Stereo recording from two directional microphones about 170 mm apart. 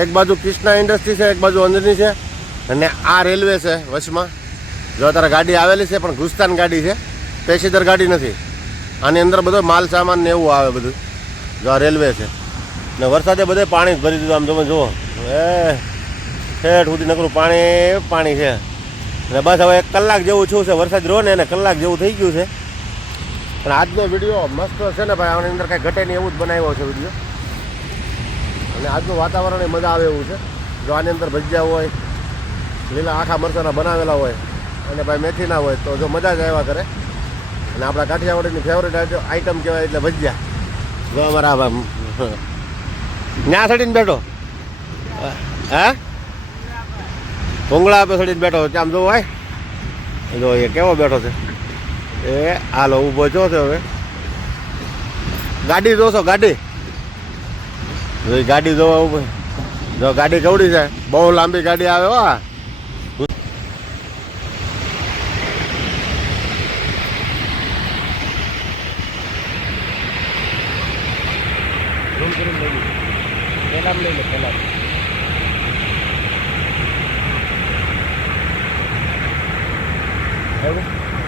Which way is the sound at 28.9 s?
20° left (ahead or behind).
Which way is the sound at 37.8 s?
10° left (ahead or behind).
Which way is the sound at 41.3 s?
25° left (ahead or behind).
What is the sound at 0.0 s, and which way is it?
Speech, 10° right (ahead or behind).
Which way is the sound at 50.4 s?
10° left (ahead or behind).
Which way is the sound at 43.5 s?
5° right (ahead or behind).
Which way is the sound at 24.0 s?
30° left (ahead or behind).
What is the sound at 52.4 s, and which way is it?
Speech, 5° left (ahead or behind).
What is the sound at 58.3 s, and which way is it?
Speech, centre (ahead or behind).